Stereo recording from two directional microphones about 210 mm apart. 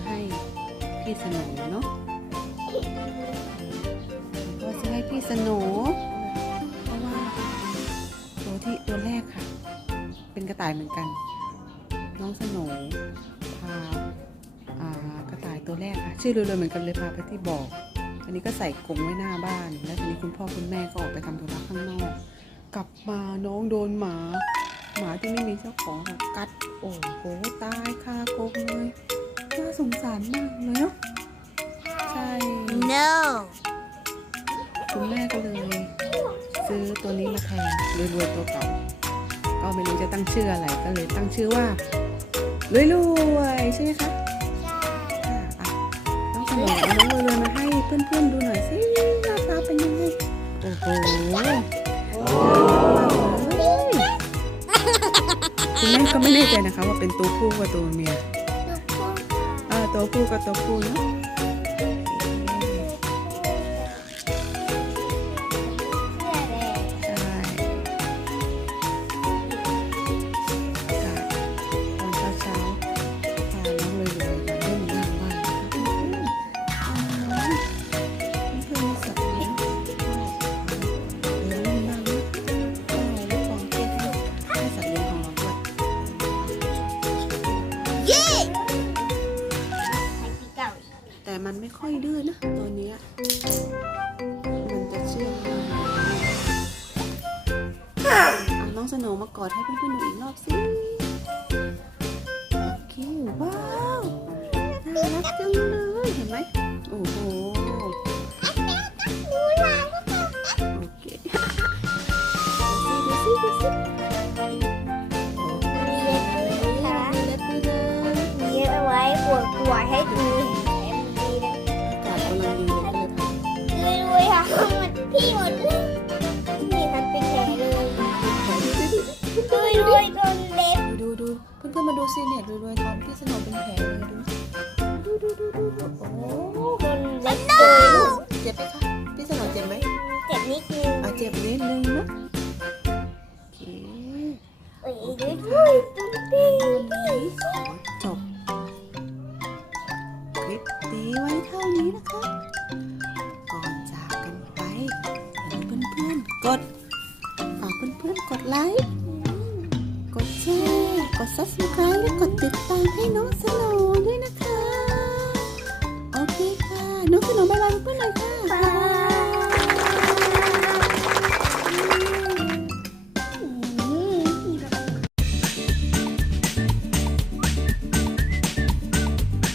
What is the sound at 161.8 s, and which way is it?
A child's voice, 20° right (ahead or behind).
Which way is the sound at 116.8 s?
15° right (ahead or behind).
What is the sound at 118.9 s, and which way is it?
Music, 15° right (ahead or behind).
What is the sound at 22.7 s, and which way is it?
A woman's voice, 5° right (ahead or behind).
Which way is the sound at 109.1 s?
Centre (ahead or behind).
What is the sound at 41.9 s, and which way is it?
Music, centre (ahead or behind).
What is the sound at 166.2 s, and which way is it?
Music, centre (ahead or behind).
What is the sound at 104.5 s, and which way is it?
Music, centre (ahead or behind).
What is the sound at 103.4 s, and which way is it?
Speech, 15° right (ahead or behind).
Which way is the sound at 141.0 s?
15° right (ahead or behind).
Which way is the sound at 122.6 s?
Centre (ahead or behind).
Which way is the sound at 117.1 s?
Centre (ahead or behind).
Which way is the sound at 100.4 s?
Centre (ahead or behind).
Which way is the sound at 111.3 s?
Centre (ahead or behind).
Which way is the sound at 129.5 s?
20° right (ahead or behind).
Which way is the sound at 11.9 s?
Centre (ahead or behind).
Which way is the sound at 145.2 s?
5° right (ahead or behind).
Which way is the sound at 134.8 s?
Centre (ahead or behind).